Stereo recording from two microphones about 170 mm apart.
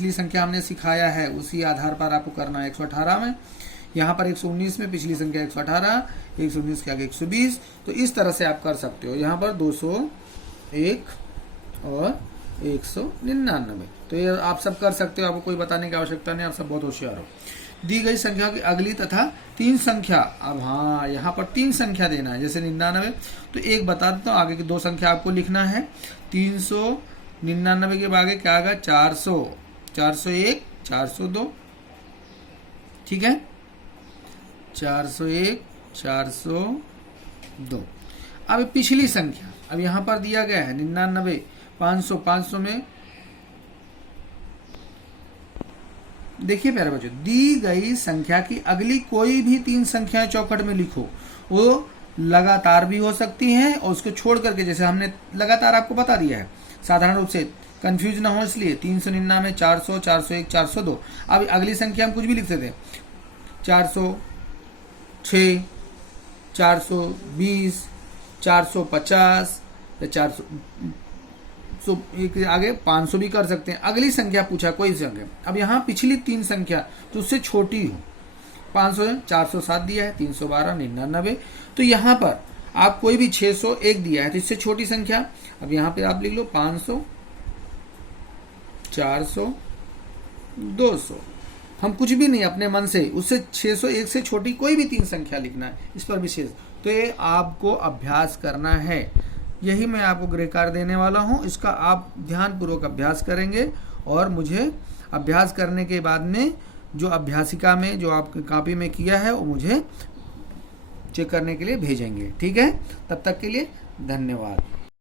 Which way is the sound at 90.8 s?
85° right.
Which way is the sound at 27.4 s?
90° right.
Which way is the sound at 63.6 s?
80° right.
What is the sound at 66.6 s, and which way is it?
Speech, 90° right.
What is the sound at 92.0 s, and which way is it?
Speech, 75° right (ahead or behind).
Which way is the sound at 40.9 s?
90° right.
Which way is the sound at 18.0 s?
90° right.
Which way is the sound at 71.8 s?
90° right.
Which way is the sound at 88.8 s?
85° right.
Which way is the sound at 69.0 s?
90° right.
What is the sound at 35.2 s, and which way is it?
Speech, 90° right.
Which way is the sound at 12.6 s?
85° right.